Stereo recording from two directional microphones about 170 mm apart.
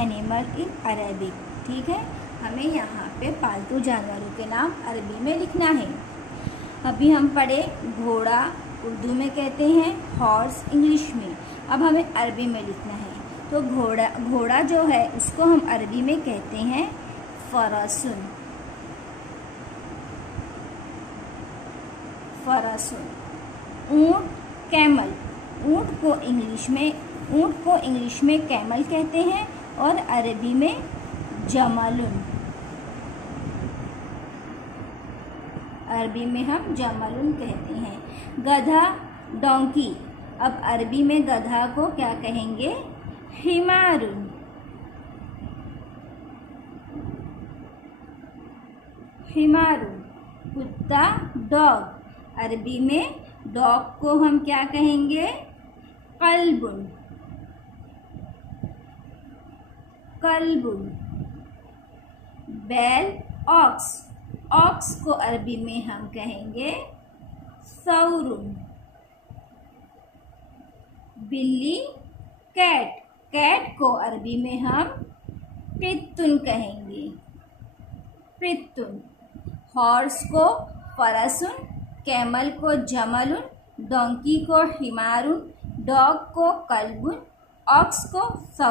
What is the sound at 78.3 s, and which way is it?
A woman's voice, 40° left (ahead or behind).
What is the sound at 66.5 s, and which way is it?
Speech, 40° left (ahead or behind).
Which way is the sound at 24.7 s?
40° left (ahead or behind).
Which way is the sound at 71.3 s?
35° left (ahead or behind).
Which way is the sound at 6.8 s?
30° left (ahead or behind).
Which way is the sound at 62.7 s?
40° left (ahead or behind).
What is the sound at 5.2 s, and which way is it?
A woman's voice, 30° left (ahead or behind).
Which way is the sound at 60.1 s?
40° left (ahead or behind).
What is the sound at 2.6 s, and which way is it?
A woman's voice, 50° left (ahead or behind).